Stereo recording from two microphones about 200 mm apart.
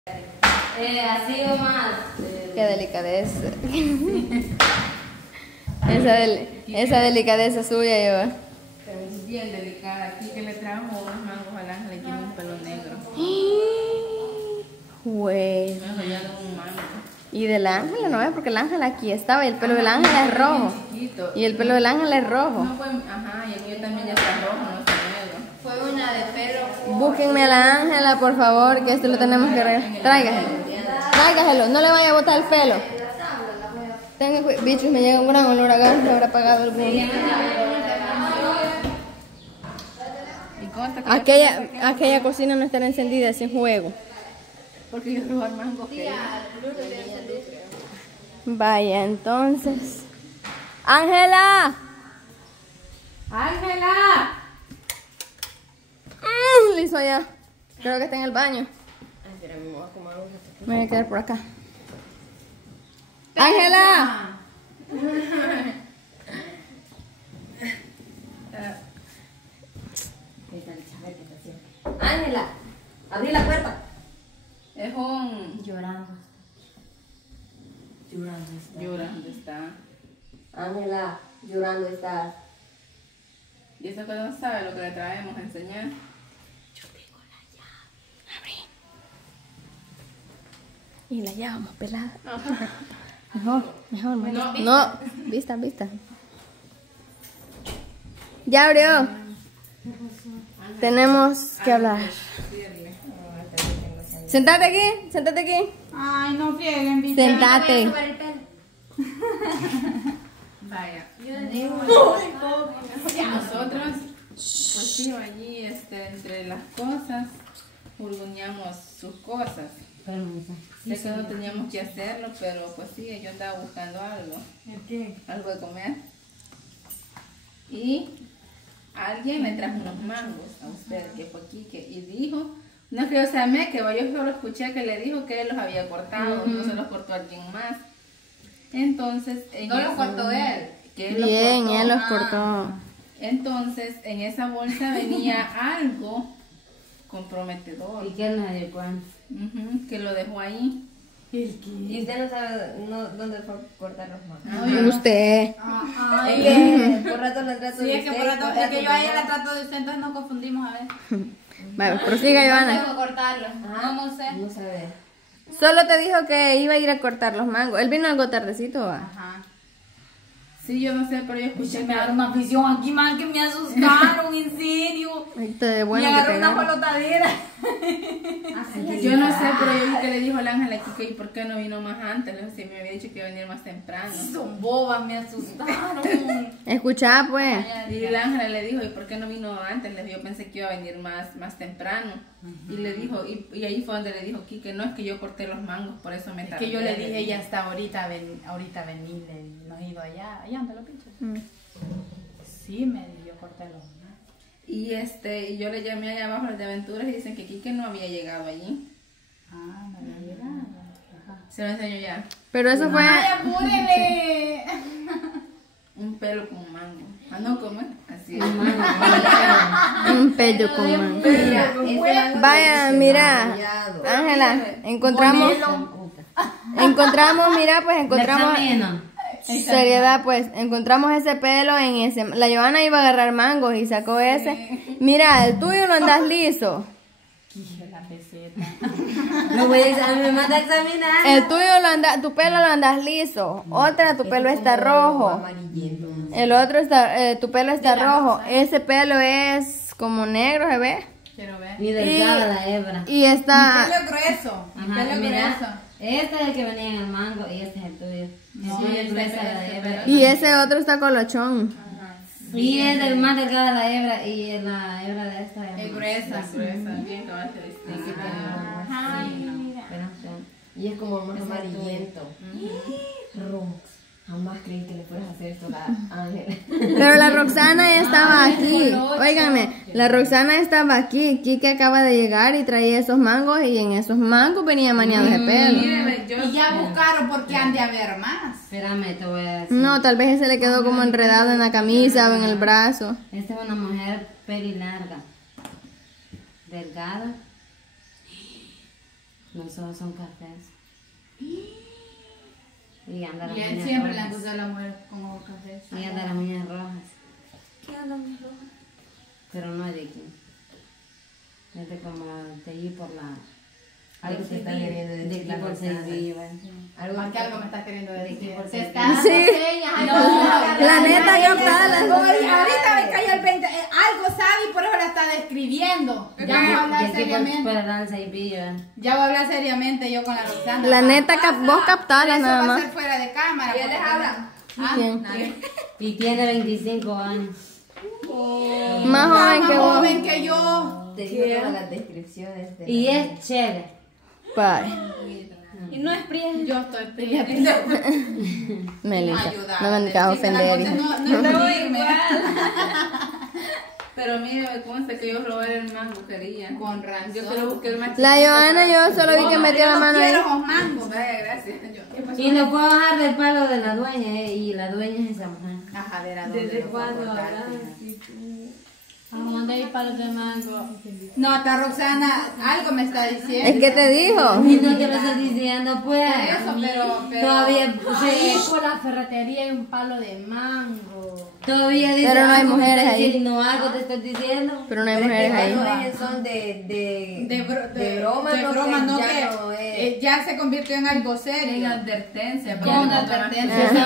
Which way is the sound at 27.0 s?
15° right (ahead or behind).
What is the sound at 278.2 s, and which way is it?
A woman's voice, 10° right (ahead or behind).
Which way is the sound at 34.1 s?
45° left (ahead or behind).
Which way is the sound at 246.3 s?
10° right (ahead or behind).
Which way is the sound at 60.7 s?
20° right (ahead or behind).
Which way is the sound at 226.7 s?
10° right (ahead or behind).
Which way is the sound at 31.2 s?
20° left (ahead or behind).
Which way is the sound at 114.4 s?
25° right (ahead or behind).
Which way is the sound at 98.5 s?
15° right (ahead or behind).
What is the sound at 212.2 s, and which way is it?
A woman's voice, 5° right (ahead or behind).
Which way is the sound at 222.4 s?
10° right (ahead or behind).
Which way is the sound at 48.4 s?
10° right (ahead or behind).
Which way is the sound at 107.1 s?
25° right (ahead or behind).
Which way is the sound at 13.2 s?
Centre (ahead or behind).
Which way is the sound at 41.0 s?
20° right (ahead or behind).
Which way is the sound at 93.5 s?
25° right (ahead or behind).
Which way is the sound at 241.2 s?
Centre (ahead or behind).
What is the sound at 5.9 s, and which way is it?
A woman's voice, centre (ahead or behind).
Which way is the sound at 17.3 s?
Centre (ahead or behind).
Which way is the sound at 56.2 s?
Centre (ahead or behind).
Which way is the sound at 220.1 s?
10° right (ahead or behind).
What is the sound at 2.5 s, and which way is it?
A woman's voice, centre (ahead or behind).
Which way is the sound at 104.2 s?
5° right (ahead or behind).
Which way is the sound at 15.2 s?
5° right (ahead or behind).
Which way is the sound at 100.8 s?
10° right (ahead or behind).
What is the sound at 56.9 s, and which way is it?
A woman's voice, 15° right (ahead or behind).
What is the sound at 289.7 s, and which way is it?
A woman's voice, 15° right (ahead or behind).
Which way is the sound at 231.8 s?
10° right (ahead or behind).